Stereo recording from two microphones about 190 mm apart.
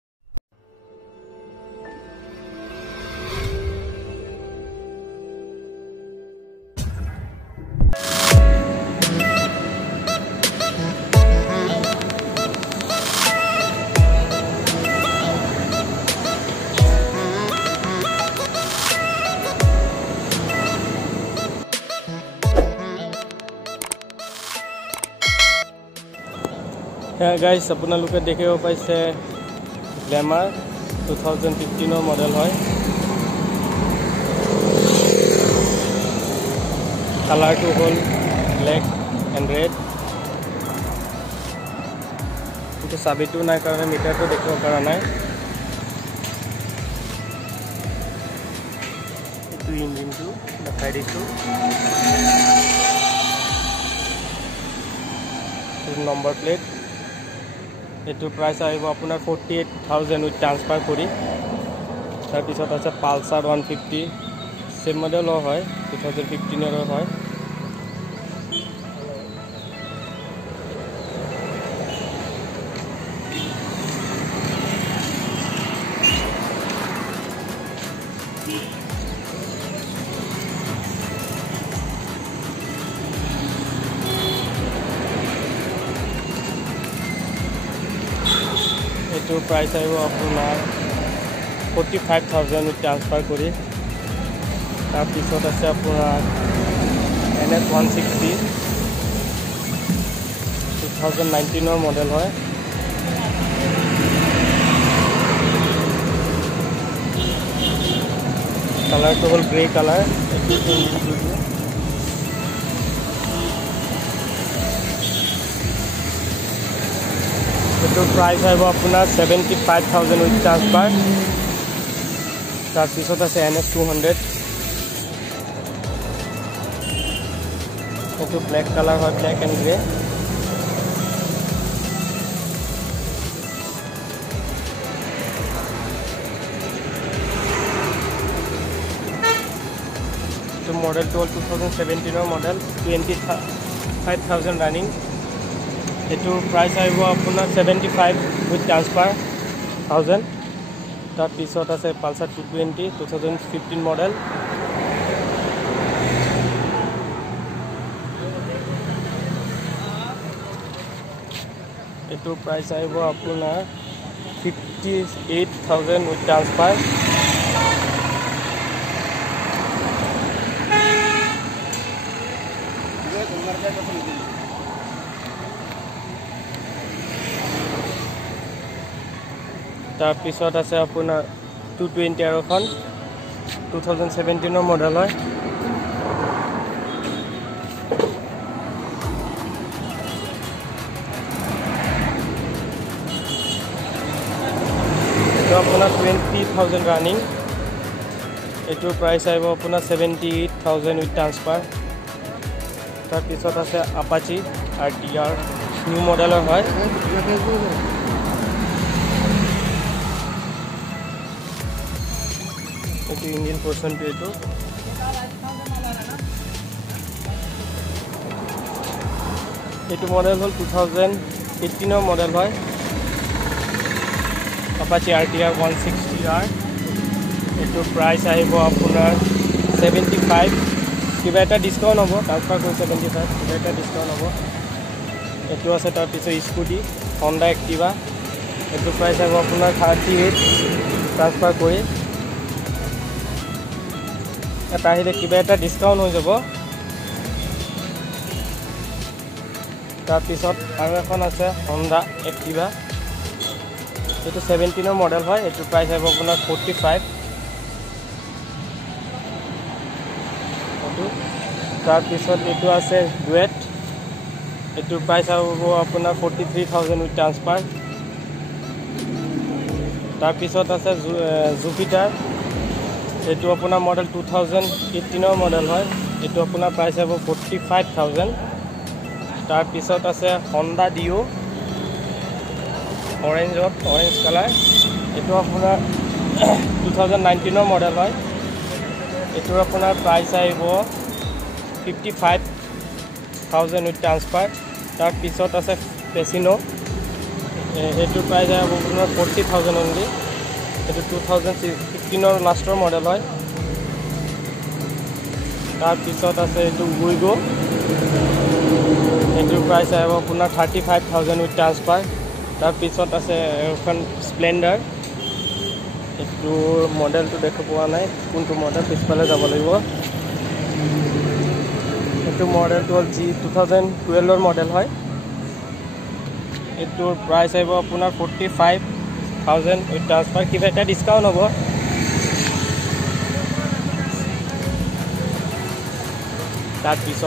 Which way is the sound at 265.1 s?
10° left (ahead or behind).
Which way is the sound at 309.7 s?
5° left (ahead or behind).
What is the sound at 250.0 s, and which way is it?
Speech, 20° left (ahead or behind).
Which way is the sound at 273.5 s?
5° left (ahead or behind).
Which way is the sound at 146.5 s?
5° left (ahead or behind).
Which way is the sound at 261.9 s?
10° left (ahead or behind).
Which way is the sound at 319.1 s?
10° left (ahead or behind).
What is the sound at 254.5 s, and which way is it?
Speech, centre (ahead or behind).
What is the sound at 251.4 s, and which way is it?
Speech, centre (ahead or behind).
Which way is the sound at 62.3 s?
10° left (ahead or behind).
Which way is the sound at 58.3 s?
10° left (ahead or behind).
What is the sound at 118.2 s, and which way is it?
Speech, 10° left (ahead or behind).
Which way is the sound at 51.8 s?
60° left (ahead or behind).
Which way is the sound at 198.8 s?
5° left (ahead or behind).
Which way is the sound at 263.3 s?
10° left (ahead or behind).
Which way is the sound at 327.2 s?
5° left (ahead or behind).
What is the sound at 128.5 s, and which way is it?
Speech, 10° left (ahead or behind).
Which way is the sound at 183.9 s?
15° left (ahead or behind).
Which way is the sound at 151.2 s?
10° left (ahead or behind).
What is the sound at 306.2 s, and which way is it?
Speech, 10° left (ahead or behind).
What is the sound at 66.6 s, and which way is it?
Speech, 5° left (ahead or behind).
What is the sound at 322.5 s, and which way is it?
Speech, 15° left (ahead or behind).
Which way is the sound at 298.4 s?
5° left (ahead or behind).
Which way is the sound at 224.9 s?
5° left (ahead or behind).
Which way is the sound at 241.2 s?
5° left (ahead or behind).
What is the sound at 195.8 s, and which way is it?
Speech, 15° left (ahead or behind).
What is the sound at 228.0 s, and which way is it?
Speech, 5° left (ahead or behind).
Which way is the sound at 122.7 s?
10° left (ahead or behind).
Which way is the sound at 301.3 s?
5° left (ahead or behind).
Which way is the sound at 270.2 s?
5° left (ahead or behind).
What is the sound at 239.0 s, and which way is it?
Speech, 10° left (ahead or behind).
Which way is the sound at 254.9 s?
15° left (ahead or behind).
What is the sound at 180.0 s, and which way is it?
Speech, 5° left (ahead or behind).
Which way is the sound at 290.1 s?
5° left (ahead or behind).